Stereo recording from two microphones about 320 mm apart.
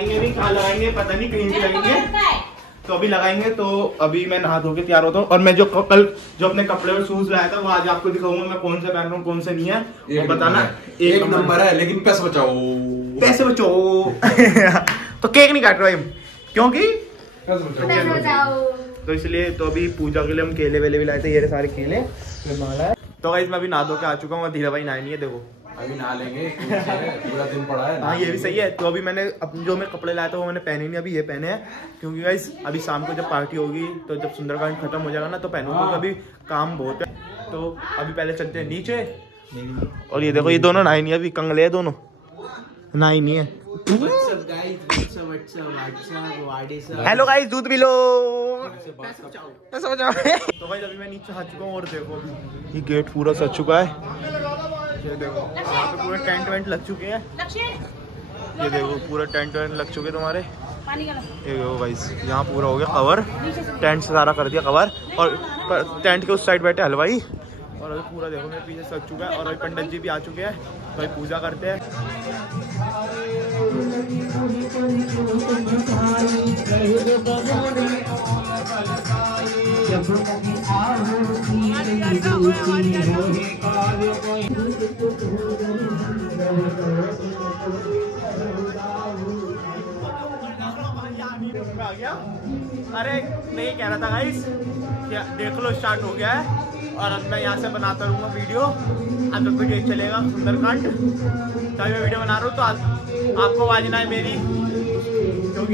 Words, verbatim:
नहीं कहाँ लगाएंगे पता नहीं, कहीं भी लगाएंगे तो अभी लगाएंगे। तो अभी मैं नहा धो के तैयार होता हूँ और मैं जो कल जो अपने कपड़े और शूज लाया था वो आज आपको दिखाऊंगा मैं कौन से पहन रहा हूँ कौन से नहीं है वो बताना। एक नंबर है लेकिन पैसे बचाओ पैसे बचाओ। तो केक नहीं काट रहे भाई क्योंकि पैसे बचाओ तो इसलिए। तो अभी पूजा के लिए हम केले वेले भी लाए थे, ये सारे केले तो गाइस मैं अभी नहा धो के आ चुका हूँ। धीरे भाई नहाए नहीं है, देखो अभी नहा लेंगे पूरा दिन पड़ा है। हाँ ये भी सही है। तो अभी मैंने अपने जो मैं कपड़े लाया था वो मैंने पहने नहीं, अभी ये पहने हैं क्योंकि गाइस अभी शाम को जब पार्टी होगी तो जब सुंदरकांड खत्म हो जाएगा ना तो पहनूंगा क्योंकि अभी काम बहुत है। तो अभी पहले चलते हैं नीचे। और ये देखो ये दोनों नहाए नहीं, अभी कंगले है दोनों, नहाए नहीं है। हेलो गाइस दूध भी लो पैसा बचाओ। तो गाइस अभी मैं नीचे आ चुका हूँ और देखो ये गेट पूरा सज चुका है। ये देखो यहाँ पे पूरे टेंट वेंट लग चुके हैं, ये देखो पूरा टेंट वेंट लग चुके तुम्हारे। ये देखो गाइस यहाँ पूरा हो गया कवर, टेंट से सारा कर दिया कवर। और टेंट के उस साइड बैठे हलवाई और अभी पूरा देखो मेरे पीछे सज चुका है। और अभी पंडित जी भी आ चुके हैं तो अभी पूजा करते हैं। आ गया। अरे नहीं कह रहा था गाइस देख लो स्टार्ट हो गया है और अब मैं यहाँ से बनाता रहूँगा वीडियो। अब तक वीडियो चलेगा सुंदरकांड, तभी मैं वीडियो बना रहा हूँ तो आपको आवाज ना है मेरी।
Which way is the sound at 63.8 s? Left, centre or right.
Centre.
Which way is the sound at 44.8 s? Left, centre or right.
Centre.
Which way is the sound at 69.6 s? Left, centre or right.
Centre.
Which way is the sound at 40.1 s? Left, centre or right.
Centre.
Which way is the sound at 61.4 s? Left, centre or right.
Centre.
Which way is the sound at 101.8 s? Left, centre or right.
Centre.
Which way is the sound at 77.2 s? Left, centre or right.
Left.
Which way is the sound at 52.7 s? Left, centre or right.
Centre.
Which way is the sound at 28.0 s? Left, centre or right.
Centre.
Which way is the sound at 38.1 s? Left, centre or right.
Centre.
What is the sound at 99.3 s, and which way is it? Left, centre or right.
A man's voice, centre.